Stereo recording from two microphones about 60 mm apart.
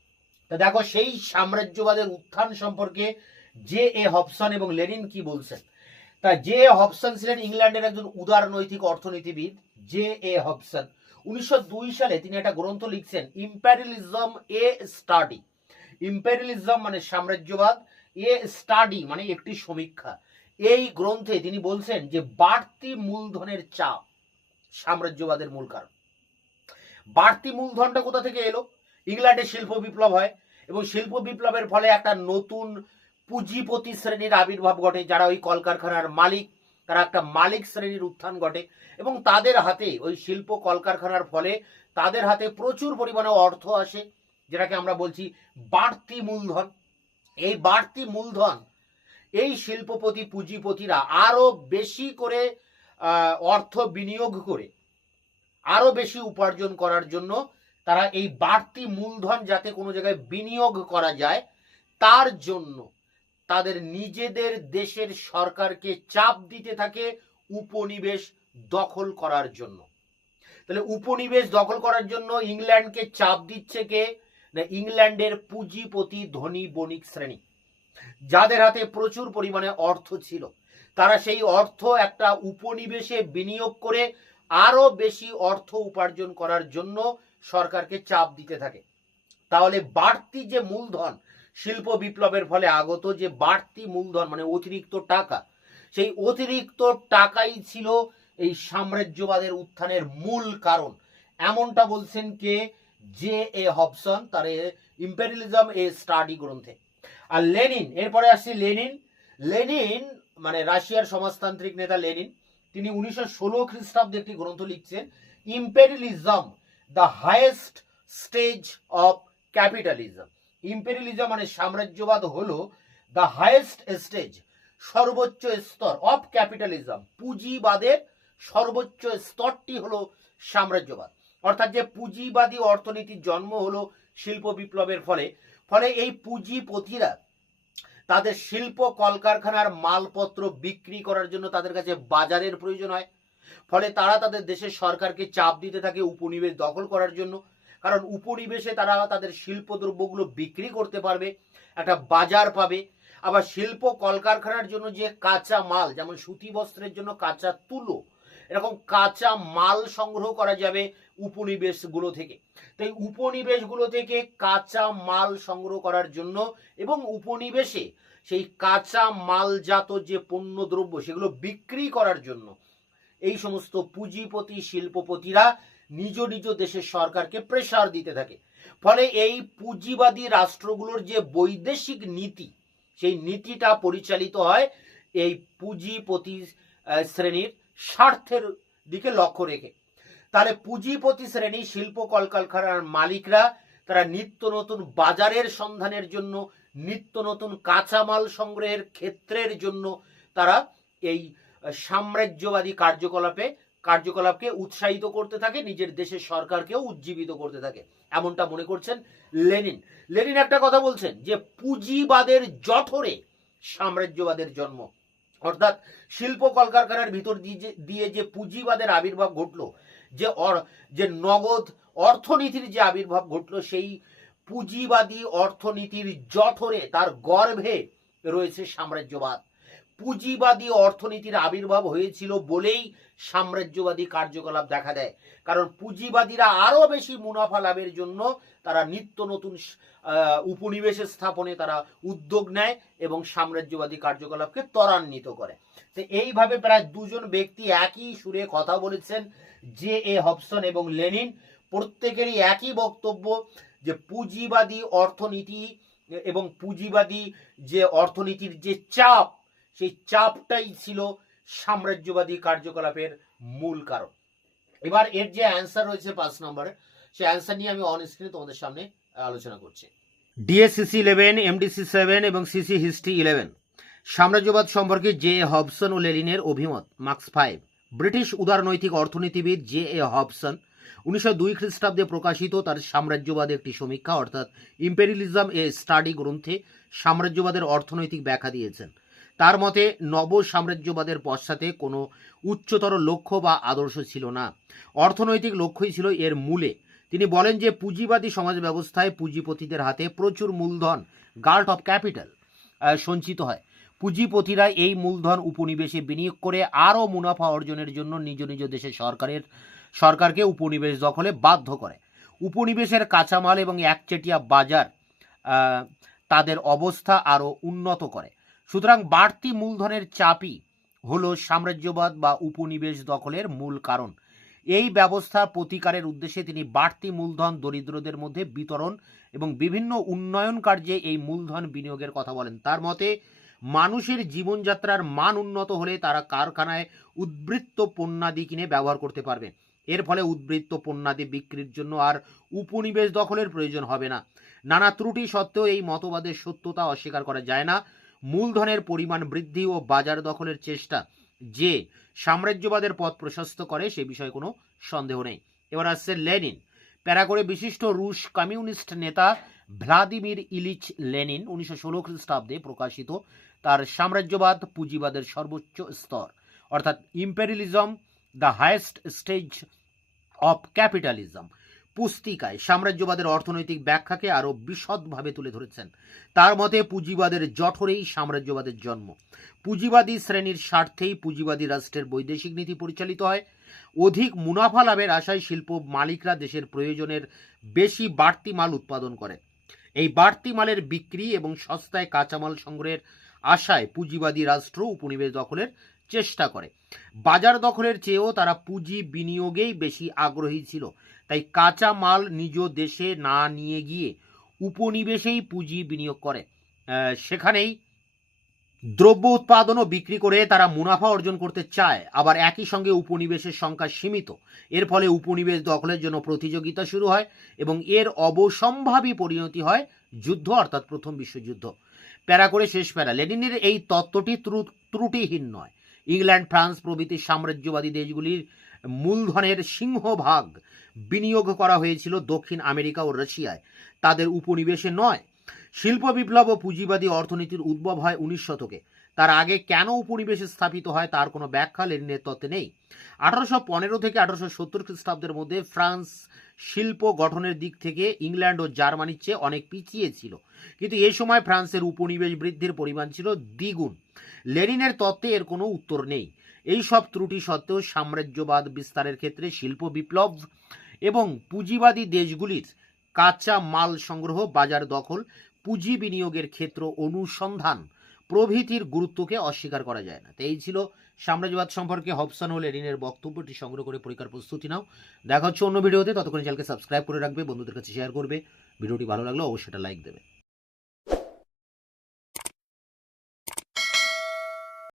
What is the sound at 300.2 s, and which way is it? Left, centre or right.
Speech, right.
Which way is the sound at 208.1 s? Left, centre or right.
Right.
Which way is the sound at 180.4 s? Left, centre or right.
Centre.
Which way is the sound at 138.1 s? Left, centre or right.
Right.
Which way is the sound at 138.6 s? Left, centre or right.
Right.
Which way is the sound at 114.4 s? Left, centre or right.
Right.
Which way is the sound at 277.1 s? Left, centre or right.
Right.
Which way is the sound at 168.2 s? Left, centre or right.
Centre.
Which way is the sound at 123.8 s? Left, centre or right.
Right.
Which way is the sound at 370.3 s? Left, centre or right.
Right.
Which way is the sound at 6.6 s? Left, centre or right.
Right.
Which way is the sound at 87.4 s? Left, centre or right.
Right.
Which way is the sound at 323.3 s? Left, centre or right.
Right.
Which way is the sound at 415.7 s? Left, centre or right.
Right.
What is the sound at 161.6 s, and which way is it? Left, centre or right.
Speech, right.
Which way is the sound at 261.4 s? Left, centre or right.
Right.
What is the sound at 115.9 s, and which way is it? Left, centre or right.
A man's voice, right.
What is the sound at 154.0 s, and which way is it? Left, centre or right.
Speech, right.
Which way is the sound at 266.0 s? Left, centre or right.
Right.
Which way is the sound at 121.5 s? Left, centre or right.
Right.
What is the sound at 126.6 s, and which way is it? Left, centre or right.
Speech, right.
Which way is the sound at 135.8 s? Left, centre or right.
Right.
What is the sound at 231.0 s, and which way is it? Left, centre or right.
A man's voice, right.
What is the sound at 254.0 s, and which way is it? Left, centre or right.
Speech, right.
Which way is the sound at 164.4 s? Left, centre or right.
Right.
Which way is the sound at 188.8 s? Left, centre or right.
Right.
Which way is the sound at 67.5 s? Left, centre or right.
Centre.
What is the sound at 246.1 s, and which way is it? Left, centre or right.
A man's voice, right.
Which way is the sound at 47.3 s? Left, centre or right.
Right.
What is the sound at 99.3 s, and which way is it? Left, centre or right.
Speech, right.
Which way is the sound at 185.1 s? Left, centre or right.
Right.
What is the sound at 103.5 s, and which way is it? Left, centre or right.
Speech, right.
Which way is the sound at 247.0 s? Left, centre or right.
Right.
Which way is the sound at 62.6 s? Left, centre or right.
Right.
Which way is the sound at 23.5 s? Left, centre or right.
Right.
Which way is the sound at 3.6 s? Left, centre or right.
Right.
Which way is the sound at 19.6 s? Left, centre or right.
Right.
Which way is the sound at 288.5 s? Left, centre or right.
Right.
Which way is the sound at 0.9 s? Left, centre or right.
Right.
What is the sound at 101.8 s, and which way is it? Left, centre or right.
Speech, right.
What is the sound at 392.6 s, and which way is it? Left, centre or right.
Speech, right.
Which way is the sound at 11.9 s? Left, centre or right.
Right.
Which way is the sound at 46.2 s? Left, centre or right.
Right.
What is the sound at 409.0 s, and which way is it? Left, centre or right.
Speech, right.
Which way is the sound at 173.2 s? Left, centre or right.
Right.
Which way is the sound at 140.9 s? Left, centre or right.
Right.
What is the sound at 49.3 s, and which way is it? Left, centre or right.
Speech, right.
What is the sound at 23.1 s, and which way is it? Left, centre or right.
A man's voice, right.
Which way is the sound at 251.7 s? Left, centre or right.
Right.